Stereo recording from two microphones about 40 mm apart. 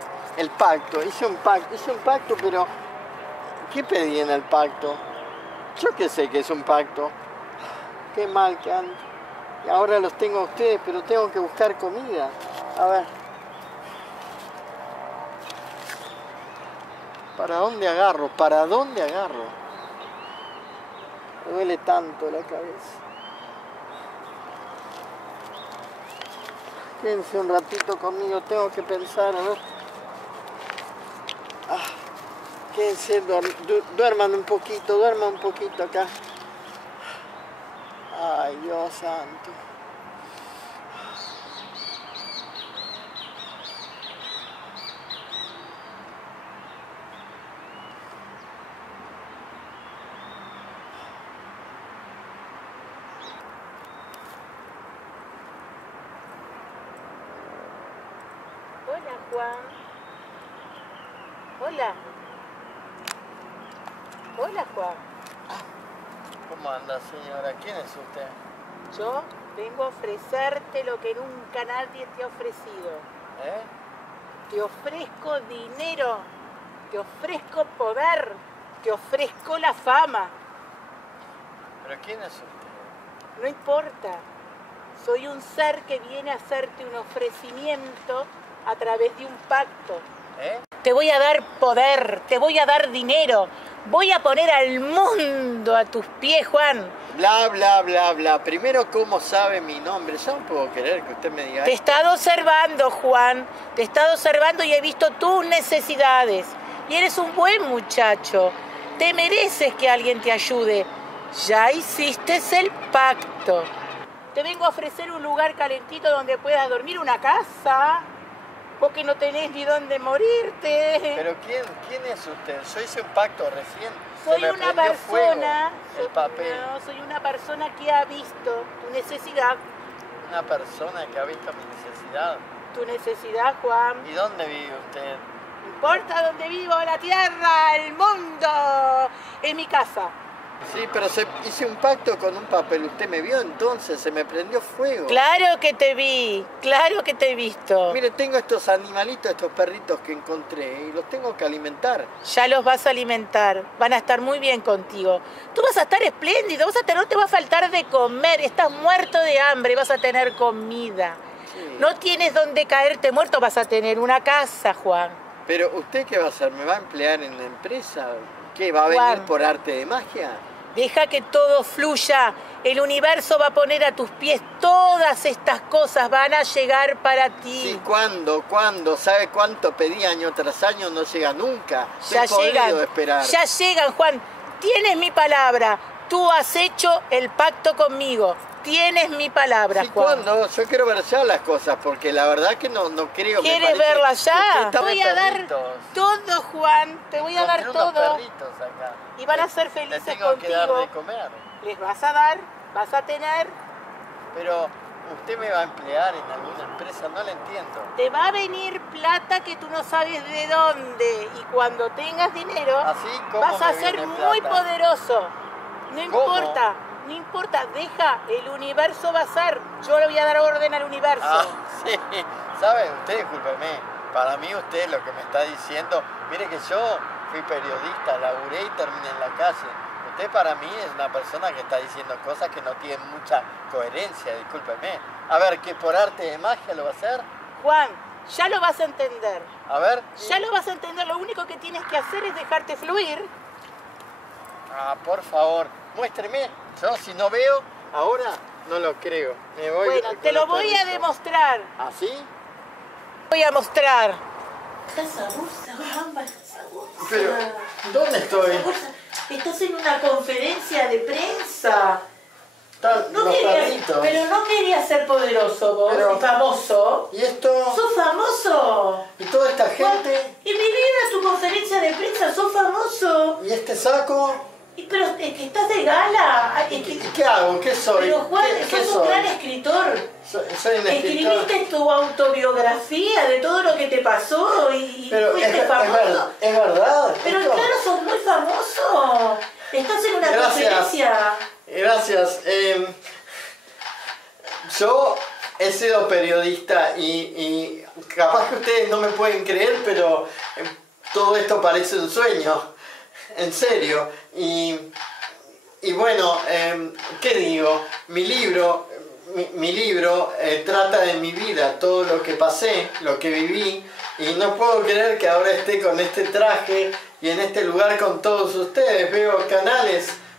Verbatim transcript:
El pacto, hice un pacto, hice un pacto, pero ¿qué pedí en el pacto? Yo qué sé que es un pacto. Qué mal que ando. Y ahora los tengo a ustedes, pero tengo que buscar comida. A ver. ¿Para dónde agarro? ¿Para dónde agarro? Me duele tanto la cabeza. Quédense un ratito conmigo, tengo que pensar, ¿no? Ah, quédense, du duerman un poquito, duerman un poquito acá. Ay, Dios santo. Hola, Juan. Hola. Hola, Juan. ¿Cómo anda, señora? ¿Quién es usted? Yo vengo a ofrecerte lo que nunca nadie te ha ofrecido. ¿Eh? Te ofrezco dinero, te ofrezco poder, te ofrezco la fama. ¿Pero quién es usted? No importa. Soy un ser que viene a hacerte un ofrecimiento a través de un pacto. ¿Eh? Te voy a dar poder, te voy a dar dinero, voy a poner al mundo a tus pies, Juan. Bla, bla, bla, bla. Primero, ¿cómo sabe mi nombre? Yo no puedo creer que usted me diga... Te he estado observando, Juan. Te he estado observando y he visto tus necesidades. Y eres un buen muchacho. Te mereces que alguien te ayude. Ya hiciste el pacto. Te vengo a ofrecer un lugar calentito donde puedas dormir, una casa... Porque no tenés ni dónde morirte. ¿Pero quién, quién es usted? Yo hice un pacto recién. Soy una persona... El papel. No, soy una persona que ha visto tu necesidad. Una persona que ha visto mi necesidad. Tu necesidad, Juan. ¿Y dónde vive usted? No importa dónde vivo, la tierra, el mundo. Es mi casa. Sí, pero se, hice un pacto con un papel. ¿Usted me vio entonces? Se me prendió fuego. Claro que te vi, claro que te he visto. Mire, tengo estos animalitos, estos perritos que encontré y los tengo que alimentar. Ya los vas a alimentar, van a estar muy bien contigo. Tú vas a estar espléndido, vas a tener, no te va a faltar de comer, estás muerto de hambre, vas a tener comida. Sí. No tienes donde caerte muerto, vas a tener una casa, Juan. Pero ¿usted qué va a hacer? ¿Me va a emplear en la empresa? ¿Qué, va a venir Juan, por arte de magia? Deja que todo fluya. El universo va a poner a tus pies todas estas cosas, van a llegar para ti. Sí, ¿cuándo? ¿Cuándo? ¿Sabe cuánto pedí año tras año? No llega nunca. Ya llegan, esperar. ya llegan, Juan. Tienes mi palabra. Tú has hecho el pacto conmigo. Tienes mi palabra, sí, Juan. ¿Cuándo? Yo quiero ver ya las cosas, porque la verdad que no, no creo. ¿Quieres verlas ya? Te voy a dar todo, Juan. Te voy a dar todo. Perritos acá. Y van a ser felices contigo. Les tengo que dar de comer. Les vas a dar, vas a tener. Pero usted me va a emplear en alguna empresa, no le entiendo. Te va a venir plata que tú no sabes de dónde. Y cuando tengas dinero, ¿así? Vas a ser muy poderoso. No importa. No importa, deja, el universo va a ser. Yo le voy a dar orden al universo. Ah, sí, ¿sabe? Usted, discúlpeme, para mí usted lo que me está diciendo, mire que yo fui periodista, laburé y terminé en la calle. Usted para mí es una persona que está diciendo cosas que no tienen mucha coherencia, discúlpeme. A ver, ¿que por arte de magia lo va a hacer? Juan, ya lo vas a entender. A ver. Ya lo vas a entender, lo único que tienes que hacer es dejarte fluir. Ah, por favor, muéstreme. Yo si no veo, ahora no lo creo. Me voy bueno, te lo voy a demostrar. ¿Así? Voy a mostrar. Pero, ¿dónde estoy? Estás en una conferencia de prensa. No querías, pero no querías ser poderoso vos, pero, y famoso. ¿Y esto? ¡Sos famoso! ¿Y toda esta gente? Y vivir a tu conferencia de prensa, sos famoso. ¿Y este saco? Pero es que estás de gala. ¿Y qué, ¿qué hago? ¿Qué soy? Pero Juan, ¿Qué, sos qué un soy? gran escritor. Soy, soy un escritor. Escribiste tu autobiografía de todo lo que te pasó y, pero fuiste es, famoso. Es verdad. Es verdad pero esto... claro, sos muy famoso. Estás en una Gracias. conferencia. Gracias. Eh, yo he sido periodista y, y capaz que ustedes no me pueden creer, pero todo esto parece un sueño. En serio, y, y bueno, eh, ¿qué digo? Mi libro, mi, mi libro eh, trata de mi vida, todo lo que pasé, lo que viví, y no puedo creer que ahora esté con este traje y en este lugar con todos ustedes. Veo canales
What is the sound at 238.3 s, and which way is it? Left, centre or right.
Speech, centre.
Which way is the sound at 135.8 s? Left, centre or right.
Centre.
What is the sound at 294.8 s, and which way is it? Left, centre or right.
A woman's voice, centre.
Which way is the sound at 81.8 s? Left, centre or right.
Centre.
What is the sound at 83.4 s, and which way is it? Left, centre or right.
Speech, centre.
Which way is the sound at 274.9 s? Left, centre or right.
Centre.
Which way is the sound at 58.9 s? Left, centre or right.
Centre.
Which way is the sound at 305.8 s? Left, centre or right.
Centre.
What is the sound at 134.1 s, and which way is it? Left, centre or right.
Speech, centre.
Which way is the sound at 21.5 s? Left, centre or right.
Centre.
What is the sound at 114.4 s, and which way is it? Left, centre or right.
Speech, centre.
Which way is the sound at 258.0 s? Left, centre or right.
Centre.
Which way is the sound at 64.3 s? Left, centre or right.
Centre.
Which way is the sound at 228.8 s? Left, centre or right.
Centre.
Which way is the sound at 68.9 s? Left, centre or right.
Centre.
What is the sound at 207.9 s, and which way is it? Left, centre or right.
Speech, centre.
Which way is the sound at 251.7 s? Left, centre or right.
Centre.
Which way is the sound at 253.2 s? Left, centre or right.
Centre.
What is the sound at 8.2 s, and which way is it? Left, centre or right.
Speech, centre.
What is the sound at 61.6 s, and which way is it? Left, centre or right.
Speech, centre.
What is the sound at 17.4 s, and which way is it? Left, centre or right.
Speech, centre.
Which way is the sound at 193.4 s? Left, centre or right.
Centre.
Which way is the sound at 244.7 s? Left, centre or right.
Centre.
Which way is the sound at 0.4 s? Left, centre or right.
Centre.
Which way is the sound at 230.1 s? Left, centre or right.
Centre.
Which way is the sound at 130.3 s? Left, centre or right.
Centre.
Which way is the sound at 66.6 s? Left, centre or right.
Centre.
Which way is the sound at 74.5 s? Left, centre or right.
Centre.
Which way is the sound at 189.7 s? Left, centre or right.
Right.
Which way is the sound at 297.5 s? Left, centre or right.
Centre.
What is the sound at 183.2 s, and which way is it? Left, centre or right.
A woman's voice, centre.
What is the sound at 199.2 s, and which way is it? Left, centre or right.
A woman's voice, centre.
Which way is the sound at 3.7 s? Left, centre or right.
Centre.